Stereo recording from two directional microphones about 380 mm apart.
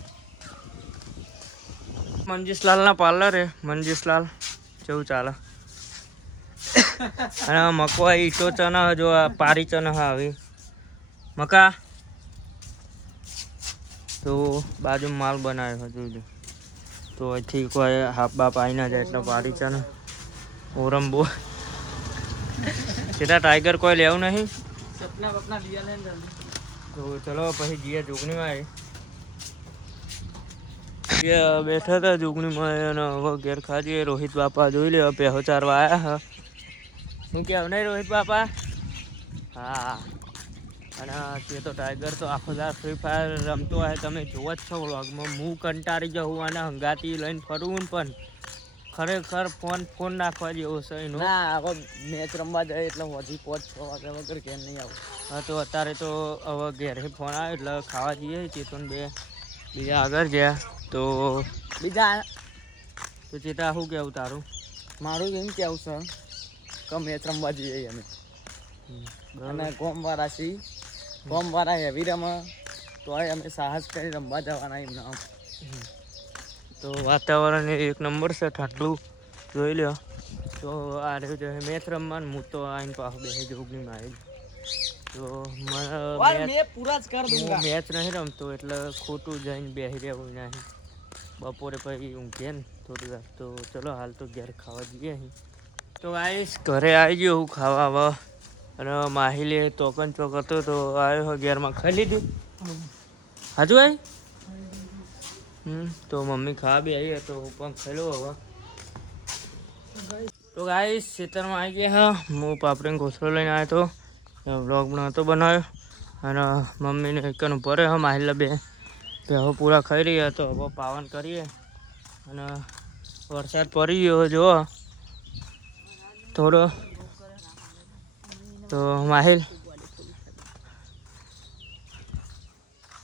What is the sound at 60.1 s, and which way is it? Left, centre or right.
Speech, centre.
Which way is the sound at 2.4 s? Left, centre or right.
Left.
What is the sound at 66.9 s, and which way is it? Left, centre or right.
Speech, centre.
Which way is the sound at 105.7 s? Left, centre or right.
Centre.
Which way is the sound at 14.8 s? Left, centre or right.
Centre.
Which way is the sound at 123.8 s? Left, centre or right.
Centre.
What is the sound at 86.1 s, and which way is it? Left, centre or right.
Speech, centre.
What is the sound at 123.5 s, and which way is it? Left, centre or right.
Speech, left.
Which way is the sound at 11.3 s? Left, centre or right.
Centre.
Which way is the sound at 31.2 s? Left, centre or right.
Centre.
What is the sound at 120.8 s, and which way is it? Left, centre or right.
Speech, centre.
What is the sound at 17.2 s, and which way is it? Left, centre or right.
Speech, centre.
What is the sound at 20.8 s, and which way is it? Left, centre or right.
Speech, centre.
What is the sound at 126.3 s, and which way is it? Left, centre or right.
Speech, centre.